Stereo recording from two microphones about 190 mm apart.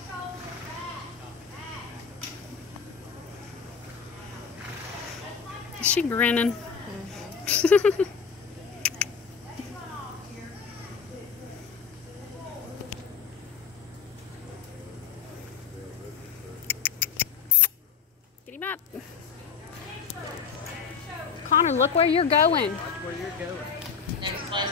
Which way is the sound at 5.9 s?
10° left (ahead or behind).